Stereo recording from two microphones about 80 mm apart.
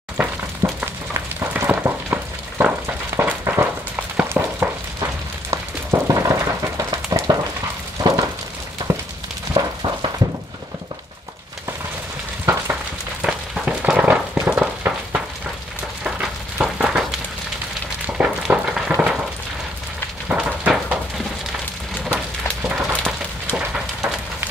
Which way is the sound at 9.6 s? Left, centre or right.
Right.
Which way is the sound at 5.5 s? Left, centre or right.
Right.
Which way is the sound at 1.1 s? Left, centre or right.
Right.